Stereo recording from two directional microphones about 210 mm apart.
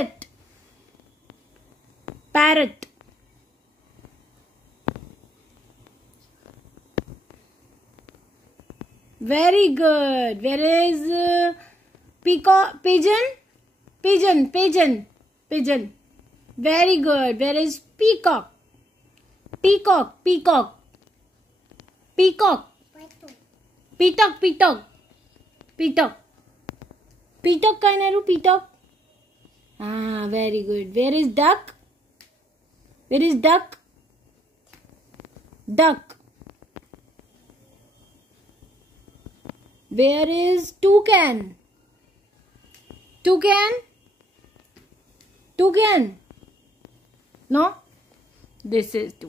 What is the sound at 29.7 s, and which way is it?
Speech, 30° right (ahead or behind).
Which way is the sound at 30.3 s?
65° right (ahead or behind).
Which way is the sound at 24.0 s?
Centre (ahead or behind).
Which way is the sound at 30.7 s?
65° right (ahead or behind).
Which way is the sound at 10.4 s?
5° left (ahead or behind).